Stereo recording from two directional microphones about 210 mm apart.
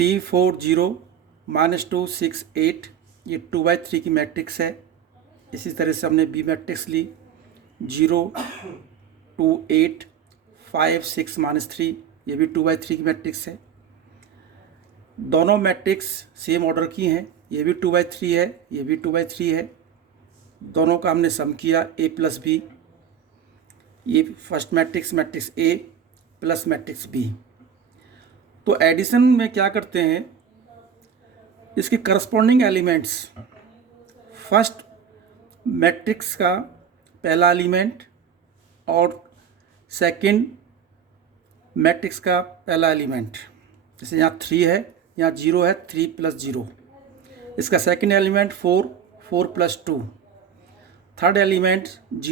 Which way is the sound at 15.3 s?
50° right (ahead or behind).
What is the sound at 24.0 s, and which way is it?
Speech, 55° right (ahead or behind).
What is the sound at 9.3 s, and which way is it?
Speech, 50° right (ahead or behind).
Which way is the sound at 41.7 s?
50° right (ahead or behind).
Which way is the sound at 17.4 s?
50° right (ahead or behind).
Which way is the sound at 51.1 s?
50° right (ahead or behind).